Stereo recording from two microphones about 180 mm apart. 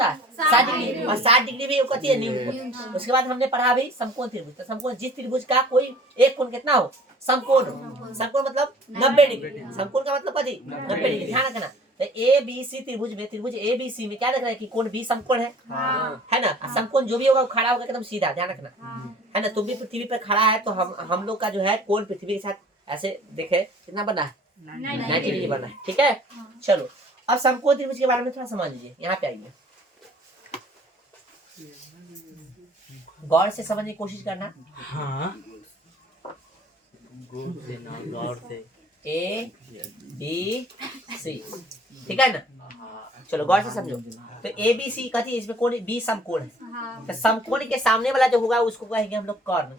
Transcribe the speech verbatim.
सात डिग्री और सात डिग्री भी होती है न्यूनकोण। उसके बाद हमने पढ़ा भी समकोण त्रिभुज। तो समकोण जिस त्रिभुज का कोई एक कोण कितना हो समकोण हो। समकोण मतलब नब्बे डिग्री। समकोण का मतलब कथी नब्बे डिग्री। ध्यान रखना। तो ए बी सी त्रिभुज में त्रिभुज ए बी सी में क्या रख रहा है कि कोण भी समकोण है है ना। समकोण जो भी होगा वो खड़ा होगा एकदम सीधा। ध्यान रखना है ना। तुम भी पृथ्वी पर खड़ा है तो हम हम लोग का जो है कोण पृथ्वी के साथ ऐसे देखे कितना बना है नाइन्टी डिग्री बना है। ठीक है चलो अब समकोण त्रिभुज के बारे में थोड़ा समझ लीजिए। यहाँ पे आइए गौर से समझने की कोशिश करना। हाँ गौर से ए बी सी ठीक है ना। चलो गौर से समझो। तो ए बी सी कहती है इसमें कोण बी समकोण है। तो समकोण के सामने वाला जो होगा उसको कहेंगे हम लोग कर्ण।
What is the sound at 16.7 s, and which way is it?
Speech, 30° right (ahead or behind).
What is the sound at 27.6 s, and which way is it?
Speech, 35° right (ahead or behind).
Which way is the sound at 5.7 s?
30° right (ahead or behind).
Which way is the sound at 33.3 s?
15° left (ahead or behind).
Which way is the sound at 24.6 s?
50° right (ahead or behind).